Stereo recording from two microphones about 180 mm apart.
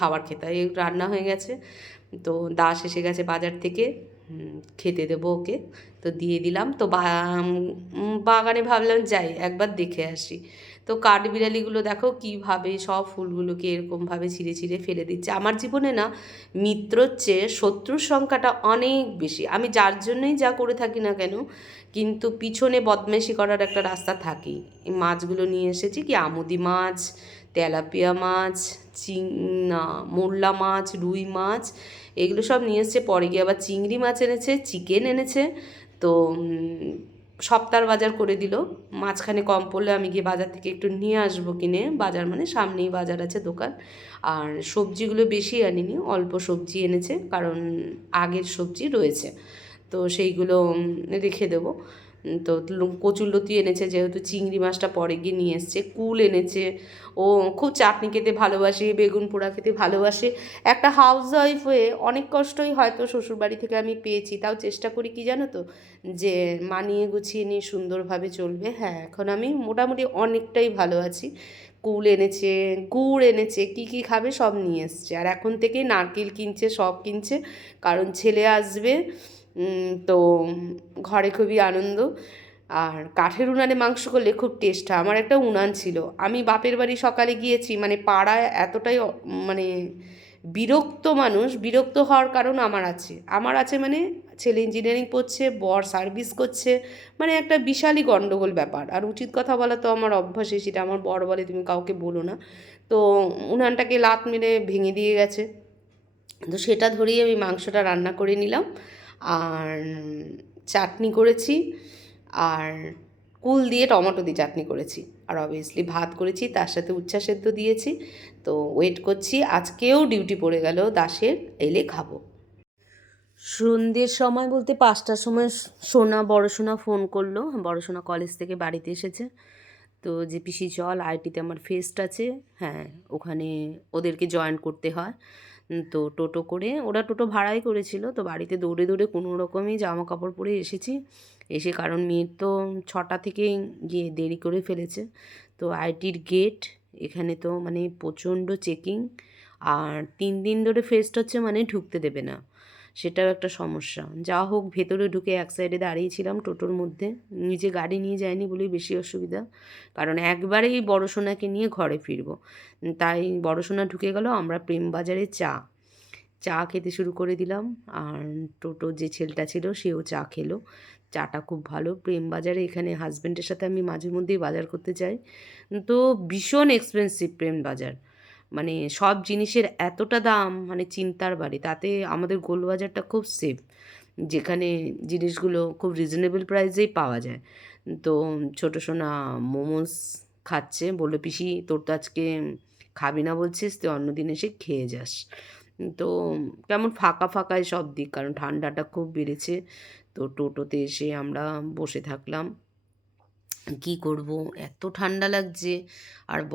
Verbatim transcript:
খাবার খেতে। এই রান্না হয়ে গেছে, তো দাস এসে গেছে বাজার থেকে, খেতে দেবো ওকে, তো দিয়ে দিলাম। তো বাগানে ভাবলাম যাই একবার দেখে আসি। তো কাঠবিড়ালিগুলো দেখো কীভাবে সব ফুলগুলোকে এরকমভাবে ছিঁড়ে ছিঁড়ে ফেলে দিচ্ছে। আমার জীবনে না মিত্রর চেয়ে শত্রুর সংখ্যাটা অনেক বেশি। আমি যার জন্যই যা করে থাকি না কেন, কিন্তু পিছনে বদমাইশি করার একটা রাস্তা থাকেই। এই মাছগুলো নিয়ে এসেছি, কি আমুদি মাছ, তেলাপিয়া মাছ, চিং না মোরলা মাছ, রুই মাছ, এগুলো সব নিয়ে এসছে। পরে গিয়ে আবার চিংড়ি মাছ এনেছে, চিকেন এনেছে। তো সপ্তাহ বাজার করে দিল। মাঝখানে কম পড়লে আমি গিয়ে বাজার থেকে একটু নিয়ে আসবো কিনে। বাজার মানে সামনেই বাজার আছে, দোকান। আর সবজিগুলো বেশি আনিনি, অল্প সবজি এনেছে, কারণ আগের সবজি রয়েছে, তো সেইগুলো রেখে দেবো। তো কচুরলতি এনেছে, যেহেতু চিংড়ি মাছটা পরে গিয়ে নিয়ে এসছে। কুল এনেছে, ও খুব চাটনি খেতে ভালোবাসে, বেগুন পোড়া খেতে ভালোবাসে। একটা হাউস ওয়াইফ হয়ে অনেক কষ্টই হয়তো শ্বশুরবাড়ি থেকে আমি পেয়েছি, তাও চেষ্টা করি কি জানো তো, যে মানিয়ে গুছিয়ে নিয়ে সুন্দরভাবে চলবে। হ্যাঁ, এখন আমি মোটামুটি অনেকটাই ভালো আছি। কুল এনেছে, গুড় এনেছে, কি কি খাবে সব নিয়ে এসছে। আর এখন থেকেই নারকেল কিনছে, সব কিনছে, কারণ ছেলে আসবে, তো ঘরে খুবই আনন্দ। আর কাঠের উনানে মাংস করলে খুব টেস্ট হয়। আমার একটা উনান ছিল, আমি বাপের বাড়ি সকালে গিয়েছি, মানে পাড়ায় এতটাই মানে বিরক্ত মানুষ। বিরক্ত হওয়ার কারণ আমার আছে, আমার আছে মানে ছেলে ইঞ্জিনিয়ারিং পড়ছে, বর সার্ভিস করছে, মানে একটা বিশালই গণ্ডগোল ব্যাপার। আর উচিত কথা বলা তো আমার অভ্যাসই, সেটা আমার বর বলে তুমি কাউকে বলো না। তো উনানটাকে লাত মেরে ভেঙে দিয়ে গেছে, তো সেটা ধরেই আমি মাংসটা রান্না করে নিলাম। আর চাটনি করেছি, আর কুল দিয়ে টমেটো দিয়ে চাটনি করেছি, আর অবভিয়াসলি ভাত করেছি, তার সাথে উচ্ছা সেদ্ধ দিয়েছি। তো ওয়েট করছি, আজকেও ডিউটি পড়ে গেল দাসের, এলে খাবো। সন্ধ্যের সময় বলতে পাঁচটার সময় সোনা বড় সোনা ফোন করলো। বড় সোনা কলেজ থেকে বাড়িতে এসেছে, তো যে পিসি চল আইটিতে আমার ফেস্ট আছে, হ্যাঁ ওখানে ওদেরকে জয়েন করতে হয়। তো টোটো করে, ওরা টোটো ভাড়াই করেছিল। তো বাড়িতে দৌড়ে দৌড়ে কোনো রকমই জামা কাপড় পরে এসেছি। এসে কারণ মেয়ের তো ছটা থেকে গিয়ে দেরি করে ফেলেছে। তো আইটির গেট এখানে তো মানে প্রচণ্ড চেকিং, আর তিন দিন ধরে ফেস্ট হচ্ছে, মানে ঢুকতে দেবে না, সেটাও একটা সমস্যা। যা হোক ভেতরে ঢুকে এক সাইডে দাঁড়িয়েছিলাম টোটোর মধ্যে, নিজে গাড়ি নিয়ে যায়নি বলেই বেশি অসুবিধা, কারণ একবারেই বড় সোনাকে নিয়ে ঘরে ফিরবো। তাই বড় সোনা ঢুকে গেল, আমরা প্রেমবাজারে চা চা খেতে শুরু করে দিলাম। আর টোটো যে ছেলেটা ছিল সেও চা খেলো, চাটা খুব ভালো। প্রেমবাজারে এখানে হাজব্যান্ডের সাথে আমি মাঝে মধ্যেই বাজার করতে চাই, তো ভীষণ এক্সপেন্সিভ প্রেমবাজার, মানে সব জিনিসের এতটা দাম, মানে চিন্তার বাড়ি। তাতে আমাদের গোলবাজারটা খুব সেফ, যেখানে জিনিসগুলো খুব রিজনেবল প্রাইসেই পাওয়া যায়। তো ছোটো সোনা মোমোস খাচ্ছে, বললো পিসি তোর তো আজকে খাবি না বলছিস, তুই অন্যদিন এসে খেয়ে যাস। তো কেমন ফাঁকা ফাঁকায় সব দিক, কারণ ঠান্ডাটা খুব বেড়েছে। তো টোটোতে এসে আমরা বসে থাকলাম, কি করব, এত ঠান্ডা লাগছে। আর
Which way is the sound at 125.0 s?
15° right (ahead or behind).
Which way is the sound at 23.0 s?
5° right (ahead or behind).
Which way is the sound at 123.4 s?
Centre (ahead or behind).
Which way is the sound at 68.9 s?
5° right (ahead or behind).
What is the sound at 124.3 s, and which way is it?
A woman's voice, 30° right (ahead or behind).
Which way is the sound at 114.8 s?
5° right (ahead or behind).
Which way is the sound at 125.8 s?
25° right (ahead or behind).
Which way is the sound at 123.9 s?
20° right (ahead or behind).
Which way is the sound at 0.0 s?
5° right (ahead or behind).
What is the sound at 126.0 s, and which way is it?
A woman's voice, 10° right (ahead or behind).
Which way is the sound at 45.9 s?
5° right (ahead or behind).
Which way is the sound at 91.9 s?
Centre (ahead or behind).